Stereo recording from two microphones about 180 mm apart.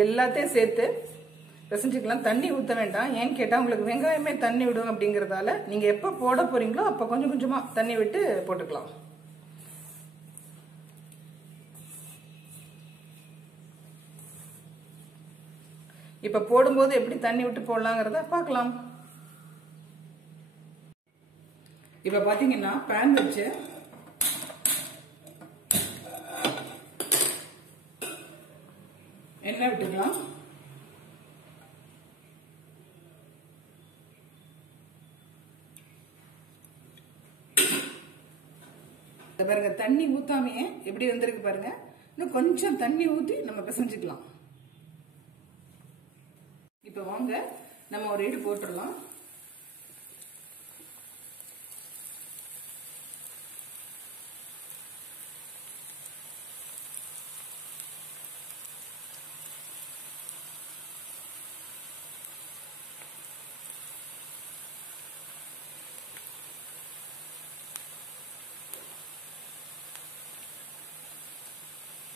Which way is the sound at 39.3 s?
55° left (ahead or behind).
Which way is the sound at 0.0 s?
Centre (ahead or behind).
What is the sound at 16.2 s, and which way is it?
A woman's voice, centre (ahead or behind).